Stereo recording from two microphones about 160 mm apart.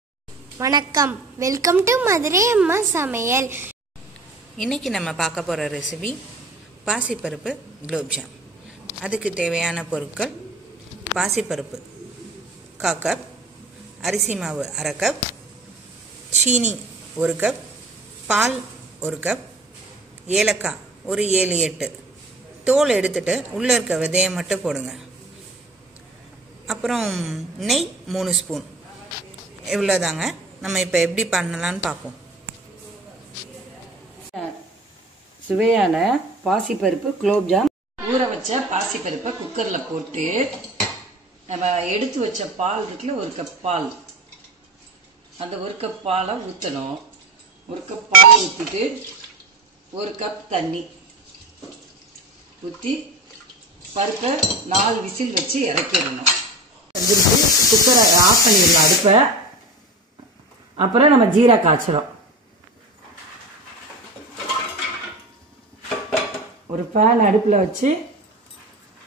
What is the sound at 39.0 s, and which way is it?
Speech, 50° right (ahead or behind).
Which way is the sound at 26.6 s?
Centre (ahead or behind).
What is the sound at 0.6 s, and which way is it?
A woman's voice, 25° right (ahead or behind).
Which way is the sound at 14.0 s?
Centre (ahead or behind).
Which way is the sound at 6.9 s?
5° right (ahead or behind).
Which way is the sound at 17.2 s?
5° right (ahead or behind).